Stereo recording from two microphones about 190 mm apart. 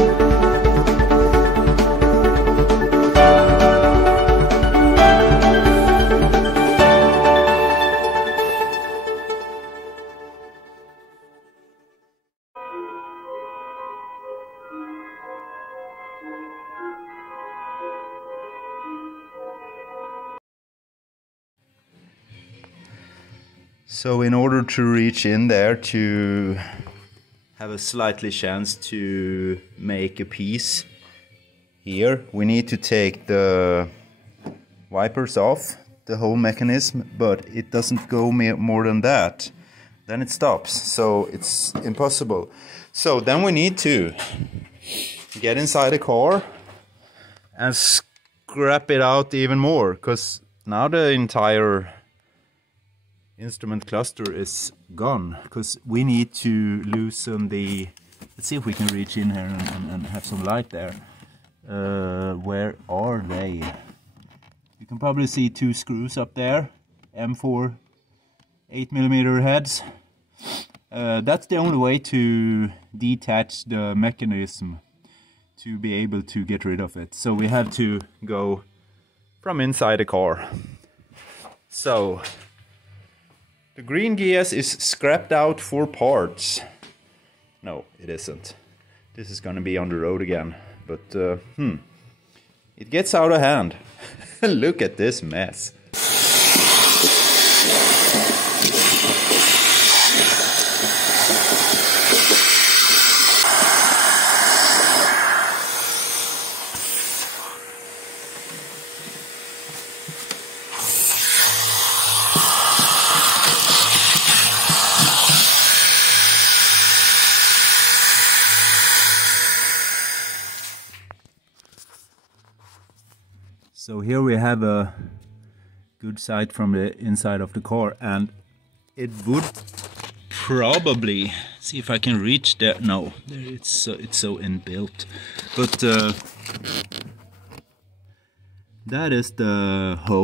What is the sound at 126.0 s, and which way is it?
Speech, 15° right (ahead or behind).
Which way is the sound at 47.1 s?
15° right (ahead or behind).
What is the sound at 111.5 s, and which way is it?
Music, 35° right (ahead or behind).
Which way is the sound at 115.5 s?
60° right (ahead or behind).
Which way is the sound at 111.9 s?
15° right (ahead or behind).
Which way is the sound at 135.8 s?
5° right (ahead or behind).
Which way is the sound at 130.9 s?
35° right (ahead or behind).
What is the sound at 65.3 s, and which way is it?
Speech, 15° right (ahead or behind).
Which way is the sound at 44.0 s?
35° right (ahead or behind).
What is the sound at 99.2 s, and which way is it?
Train, 35° right (ahead or behind).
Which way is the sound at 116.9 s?
55° right (ahead or behind).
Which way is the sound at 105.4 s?
35° right (ahead or behind).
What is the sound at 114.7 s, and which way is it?
Music, centre (ahead or behind).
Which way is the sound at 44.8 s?
50° right (ahead or behind).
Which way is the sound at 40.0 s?
10° right (ahead or behind).